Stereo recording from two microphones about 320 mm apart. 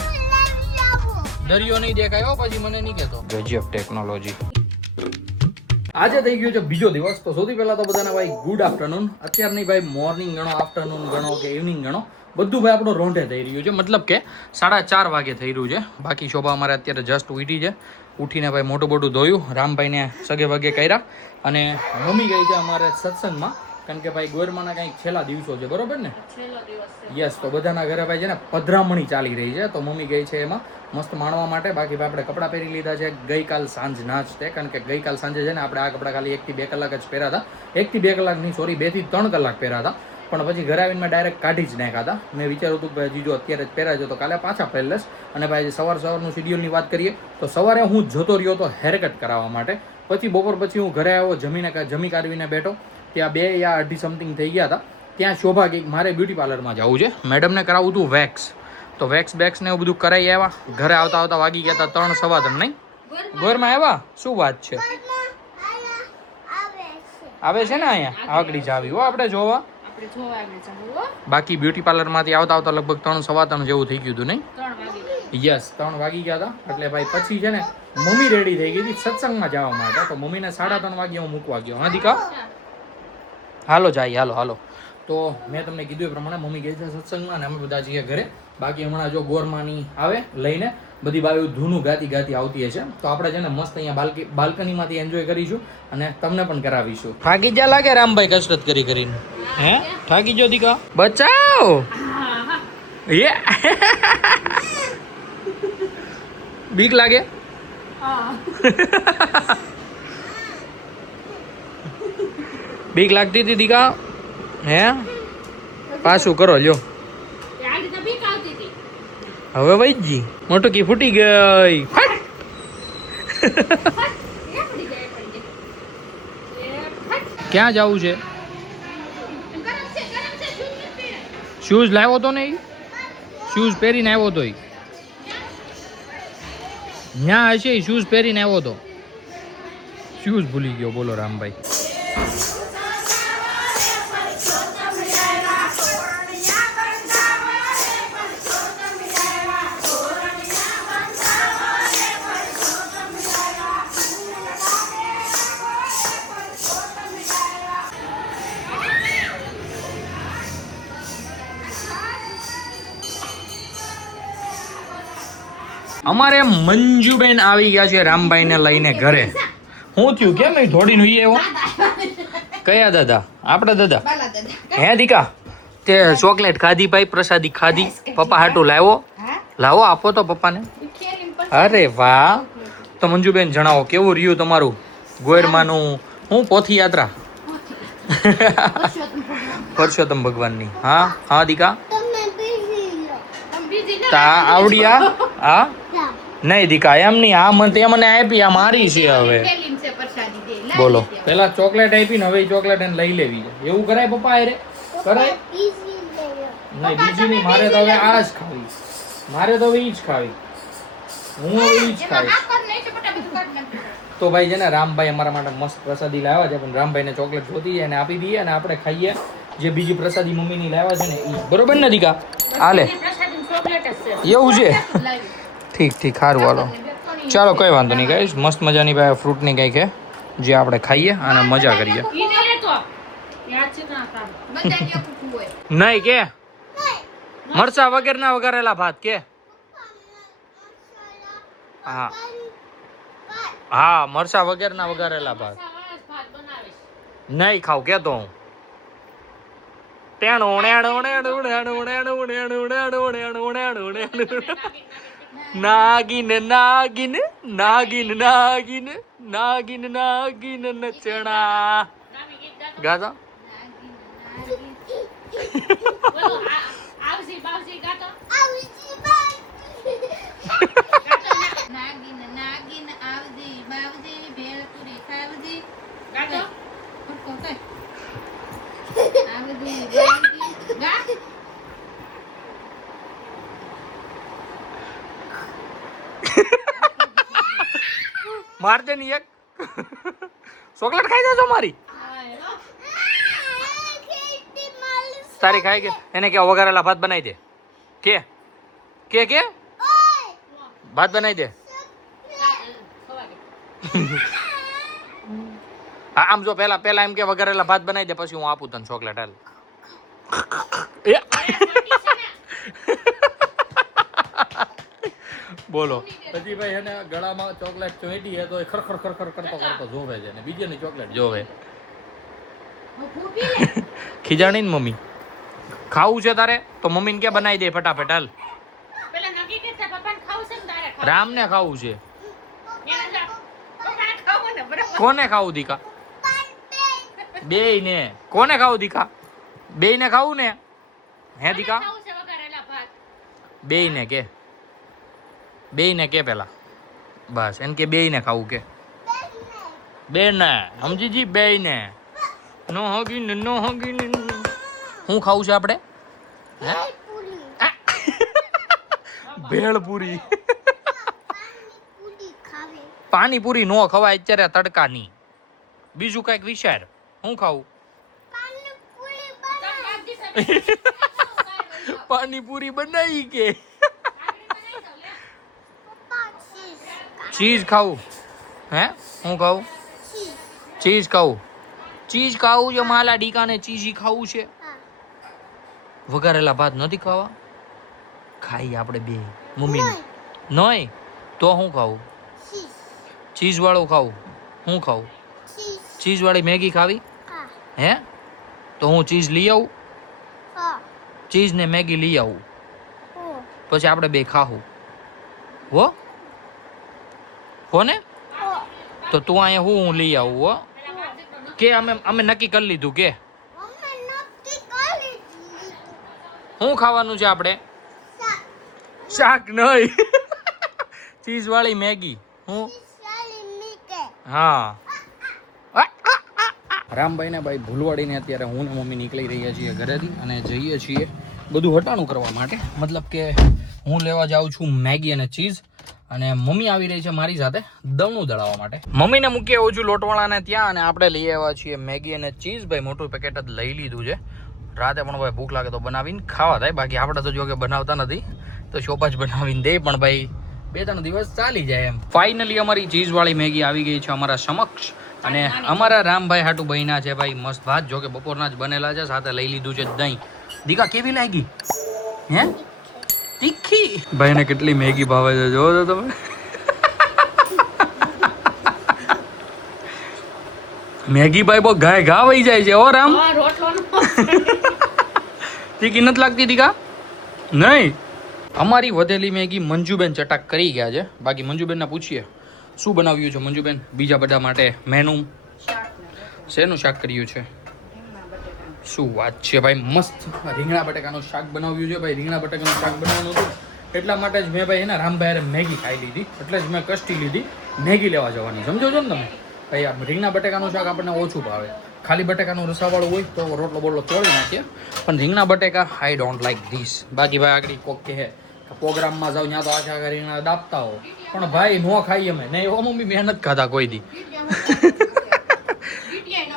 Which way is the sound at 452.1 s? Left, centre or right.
Centre.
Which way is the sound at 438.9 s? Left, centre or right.
Centre.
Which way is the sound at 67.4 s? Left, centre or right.
Centre.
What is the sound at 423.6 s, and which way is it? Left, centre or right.
Babbling, centre.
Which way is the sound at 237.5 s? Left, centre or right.
Centre.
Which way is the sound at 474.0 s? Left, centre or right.
Centre.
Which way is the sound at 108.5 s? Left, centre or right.
Centre.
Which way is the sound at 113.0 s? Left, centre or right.
Centre.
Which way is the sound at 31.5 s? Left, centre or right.
Centre.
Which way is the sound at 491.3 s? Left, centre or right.
Centre.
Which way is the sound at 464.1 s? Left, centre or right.
Centre.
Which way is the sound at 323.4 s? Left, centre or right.
Centre.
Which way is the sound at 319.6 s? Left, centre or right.
Right.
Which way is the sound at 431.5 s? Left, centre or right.
Centre.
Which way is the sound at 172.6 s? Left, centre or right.
Left.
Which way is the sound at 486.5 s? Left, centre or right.
Left.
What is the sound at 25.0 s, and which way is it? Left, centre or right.
Speech, centre.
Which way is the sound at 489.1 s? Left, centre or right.
Left.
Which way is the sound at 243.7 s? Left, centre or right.
Centre.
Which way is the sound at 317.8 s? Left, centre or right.
Centre.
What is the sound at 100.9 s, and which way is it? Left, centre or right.
A man's voice, centre.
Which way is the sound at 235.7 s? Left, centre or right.
Centre.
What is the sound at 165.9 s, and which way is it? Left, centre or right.
A man's voice, centre.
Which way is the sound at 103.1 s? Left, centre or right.
Centre.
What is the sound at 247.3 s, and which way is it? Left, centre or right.
A man's voice, centre.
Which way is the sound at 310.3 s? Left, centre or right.
Centre.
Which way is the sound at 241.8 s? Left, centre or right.
Centre.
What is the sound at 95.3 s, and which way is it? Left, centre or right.
A man's voice, centre.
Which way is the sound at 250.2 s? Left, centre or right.
Centre.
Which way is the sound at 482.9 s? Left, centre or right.
Left.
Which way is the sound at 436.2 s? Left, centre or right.
Centre.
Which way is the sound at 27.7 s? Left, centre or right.
Centre.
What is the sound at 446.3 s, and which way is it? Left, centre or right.
Speech, centre.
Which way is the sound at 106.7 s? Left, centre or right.
Centre.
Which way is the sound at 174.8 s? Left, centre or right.
Centre.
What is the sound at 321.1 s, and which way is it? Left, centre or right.
Speech, left.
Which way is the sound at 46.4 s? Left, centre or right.
Centre.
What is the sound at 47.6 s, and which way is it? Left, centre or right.
Speech, centre.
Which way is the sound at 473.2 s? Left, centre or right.
Left.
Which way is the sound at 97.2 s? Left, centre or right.
Centre.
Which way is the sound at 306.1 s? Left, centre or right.
Centre.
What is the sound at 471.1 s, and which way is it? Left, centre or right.
Speech, centre.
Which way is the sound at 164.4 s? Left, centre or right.
Centre.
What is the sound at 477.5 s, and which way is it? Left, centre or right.
Speech, centre.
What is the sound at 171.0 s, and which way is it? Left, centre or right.
Speech, left.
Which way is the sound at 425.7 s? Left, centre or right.
Centre.